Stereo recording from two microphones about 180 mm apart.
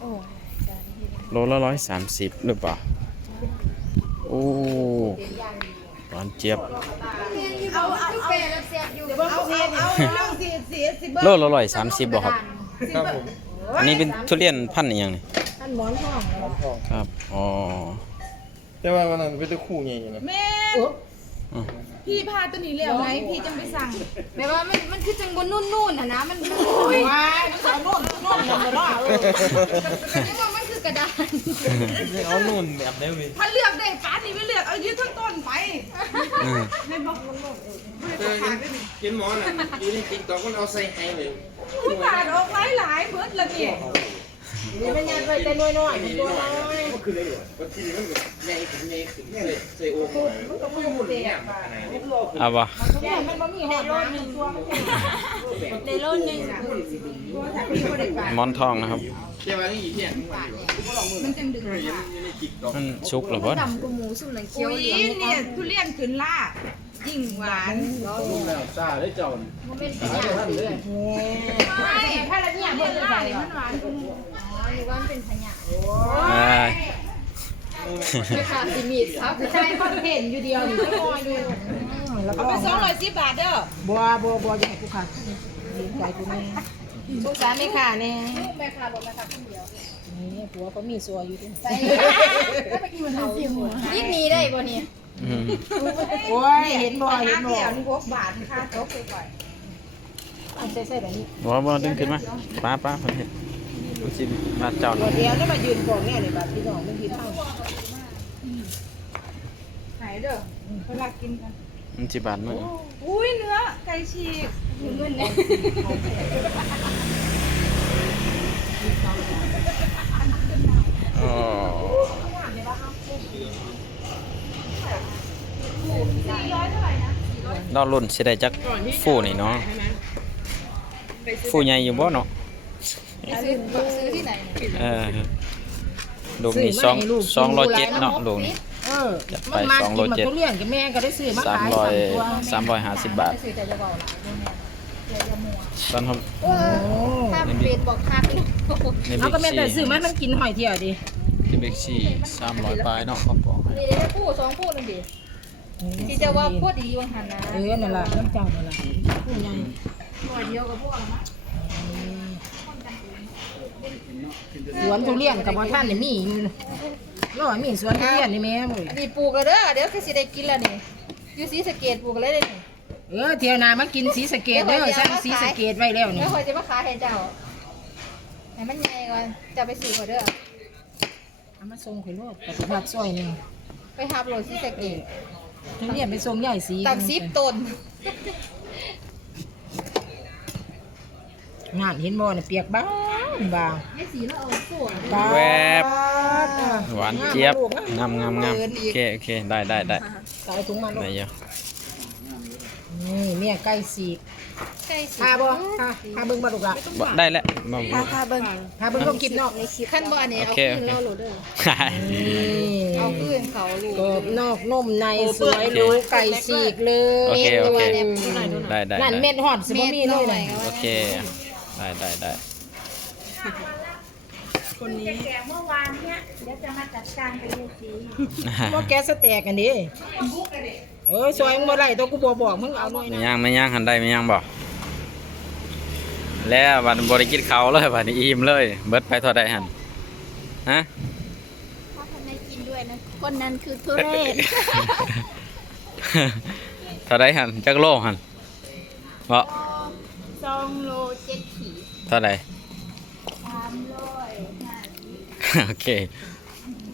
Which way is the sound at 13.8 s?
5° right (ahead or behind).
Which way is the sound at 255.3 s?
Centre (ahead or behind).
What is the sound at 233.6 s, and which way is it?
Speech, centre (ahead or behind).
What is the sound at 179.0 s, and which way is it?
Speech, 65° right (ahead or behind).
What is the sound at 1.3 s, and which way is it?
Speech, 10° right (ahead or behind).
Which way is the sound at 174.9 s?
65° right (ahead or behind).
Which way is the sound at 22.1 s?
20° left (ahead or behind).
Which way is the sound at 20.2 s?
20° left (ahead or behind).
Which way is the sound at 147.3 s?
70° right (ahead or behind).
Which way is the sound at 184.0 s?
65° right (ahead or behind).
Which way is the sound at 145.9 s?
Centre (ahead or behind).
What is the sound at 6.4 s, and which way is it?
Speech, 5° right (ahead or behind).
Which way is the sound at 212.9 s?
65° right (ahead or behind).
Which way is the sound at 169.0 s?
65° right (ahead or behind).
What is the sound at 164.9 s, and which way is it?
Speech, 15° right (ahead or behind).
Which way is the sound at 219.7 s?
65° right (ahead or behind).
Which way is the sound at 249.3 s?
5° right (ahead or behind).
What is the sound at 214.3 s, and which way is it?
Speech, 5° right (ahead or behind).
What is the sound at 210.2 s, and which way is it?
Speech, 65° right (ahead or behind).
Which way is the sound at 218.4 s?
Centre (ahead or behind).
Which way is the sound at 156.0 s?
70° right (ahead or behind).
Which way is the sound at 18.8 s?
35° right (ahead or behind).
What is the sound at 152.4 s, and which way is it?
Speech, 10° left (ahead or behind).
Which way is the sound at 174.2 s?
45° right (ahead or behind).